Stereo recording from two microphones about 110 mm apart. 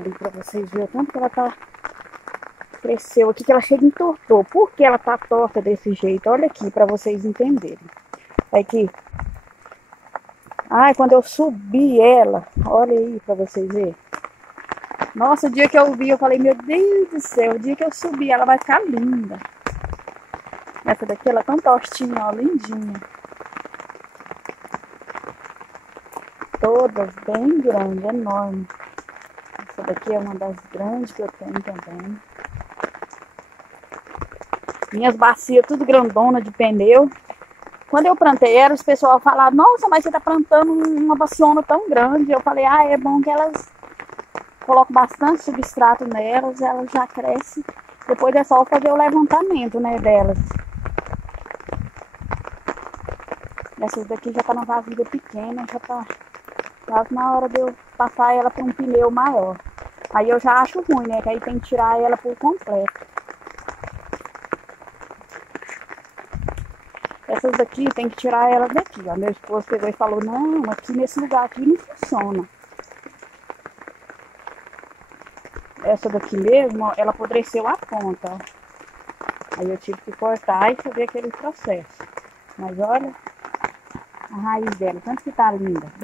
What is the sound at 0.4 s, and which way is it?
Speech, 20° left (ahead or behind).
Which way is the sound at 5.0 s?
5° left (ahead or behind).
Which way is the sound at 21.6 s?
10° right (ahead or behind).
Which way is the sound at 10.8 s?
10° left (ahead or behind).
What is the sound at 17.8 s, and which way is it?
Speech, centre (ahead or behind).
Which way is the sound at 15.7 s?
10° left (ahead or behind).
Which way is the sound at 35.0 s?
15° right (ahead or behind).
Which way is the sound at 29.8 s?
40° right (ahead or behind).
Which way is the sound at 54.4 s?
5° right (ahead or behind).